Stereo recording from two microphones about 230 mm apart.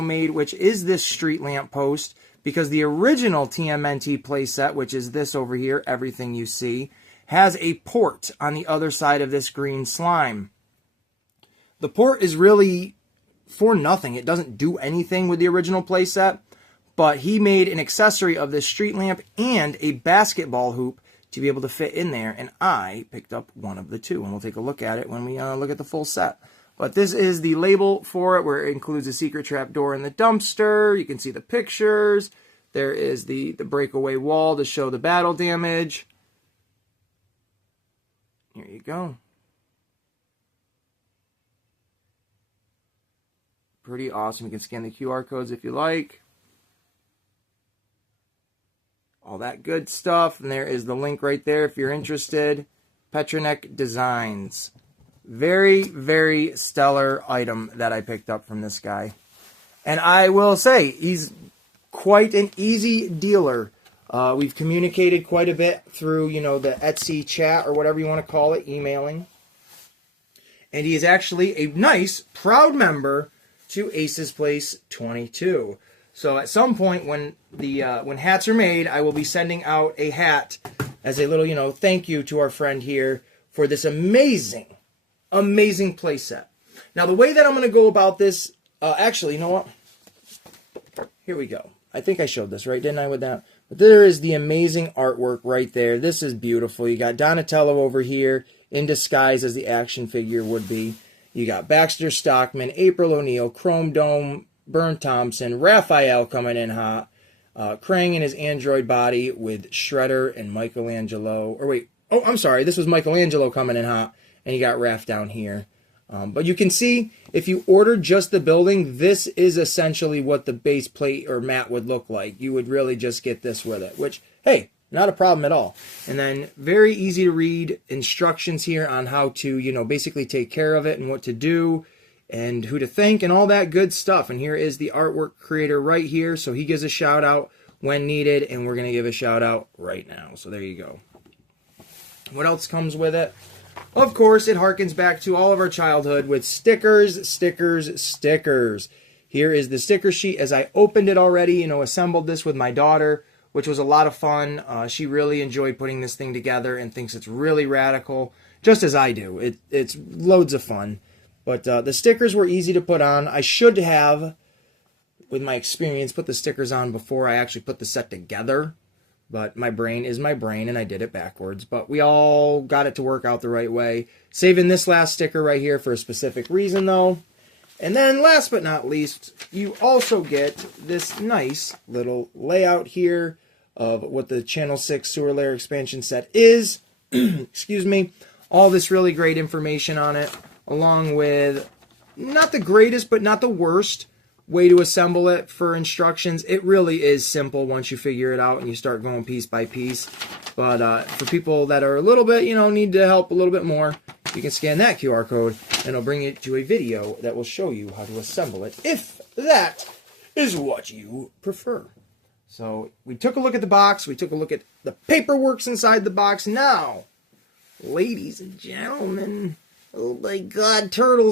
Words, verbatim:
made, which is this street lamp post, because the original T M N T playset, which is this over here, everything you see, has a port on the other side of this green slime. The port is really for nothing. It doesn't do anything with the original playset, but he made an accessory of this street lamp and a basketball hoop to be able to fit in there, and I picked up one of the two, and we'll take a look at it when we uh, look at the full set. But this is the label for it, where it includes a secret trap door in the dumpster. You can see the pictures. There is the, the breakaway wall to show the battle damage. Here you go. Pretty awesome. You can scan the Q R codes if you like. All that good stuff. And there is the link right there if you're interested. Petronek Designs. Very, very stellar item that I picked up from this guy. And I will say, he's quite an easy dealer. Uh, we've communicated quite a bit through, you know, the Etsy chat or whatever you want to call it, emailing. And he is actually a nice, proud member to Aces Place twenty-two. So at some point when the uh, when hats are made, I will be sending out a hat as a little, you know, thank you to our friend here for this amazing, amazing playset. Now the way that I'm going to go about this, uh, actually, you know what? Here we go. I think I showed this, right? Didn't I with that? But there is the amazing artwork right there. This is beautiful. You got Donatello over here in disguise as the action figure would be. You got Baxter Stockman, April O'Neil, Chrome Dome, Bern Thompson, Raphael coming in hot, uh, Krang in his android body with Shredder and Michelangelo. Or wait, oh, I'm sorry. This was Michelangelo coming in hot, and you got Raph down here. Um, but you can see, if you order just the building, this is essentially what the base plate or mat would look like. You would really just get this with it, which, hey, not a problem at all. And then very easy to read instructions here on how to, you know, basically take care of it and what to do and who to thank and all that good stuff. And here is the artwork creator right here. So he gives a shout out when needed, and we're going to give a shout out right now. So there you go. What else comes with it? Of course, it harkens back to all of our childhood with stickers, stickers, stickers. Here is the sticker sheet as I opened it already, you know, assembled this with my daughter, which was a lot of fun. Uh, she really enjoyed putting this thing together and thinks it's really radical, just as I do. It, it's loads of fun. But uh, the stickers were easy to put on. I should have, with my experience, put the stickers on before I actually put the set together. But my brain is my brain, and I did it backwards. But we all got it to work out the right way. Saving this last sticker right here for a specific reason, though. And then, last but not least, you also get this nice little layout here of what the Channel six Sewer Lair expansion set is. Excuse me. All this really great information on it, along with not the greatest, but not the worst way to assemble it for instructions. It really is simple once you figure it out and you start going piece by piece. But uh, for people that are a little bit, you know, need to help a little bit more, you can scan that Q R code and it'll bring it to a video that will show you how to assemble it, if that is what you prefer. So we took a look at the box. We took a look at the paperwork inside the box. Now, ladies and gentlemen, oh my God, turtles.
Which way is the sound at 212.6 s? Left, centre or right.
Left.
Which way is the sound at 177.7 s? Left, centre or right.
Left.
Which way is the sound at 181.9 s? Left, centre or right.
Left.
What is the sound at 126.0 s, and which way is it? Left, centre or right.
Speech, left.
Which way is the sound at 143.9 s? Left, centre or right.
Left.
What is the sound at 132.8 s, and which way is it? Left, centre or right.
Speech, left.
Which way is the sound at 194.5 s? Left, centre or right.
Left.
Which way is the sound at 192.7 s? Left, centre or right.
Left.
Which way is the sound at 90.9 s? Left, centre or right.
Left.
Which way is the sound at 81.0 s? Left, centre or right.
Left.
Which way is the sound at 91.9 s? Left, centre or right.
Left.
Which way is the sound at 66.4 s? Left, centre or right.
Left.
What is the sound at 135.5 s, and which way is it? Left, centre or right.
Speech, left.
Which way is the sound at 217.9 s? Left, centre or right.
Left.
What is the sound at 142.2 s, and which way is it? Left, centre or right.
Speech, left.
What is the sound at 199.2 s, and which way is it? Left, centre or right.
Speech, left.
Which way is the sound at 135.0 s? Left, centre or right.
Left.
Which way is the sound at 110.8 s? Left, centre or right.
Left.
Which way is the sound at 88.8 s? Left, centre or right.
Left.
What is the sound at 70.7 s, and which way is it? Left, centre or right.
Speech, left.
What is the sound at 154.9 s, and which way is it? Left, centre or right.
Speech, left.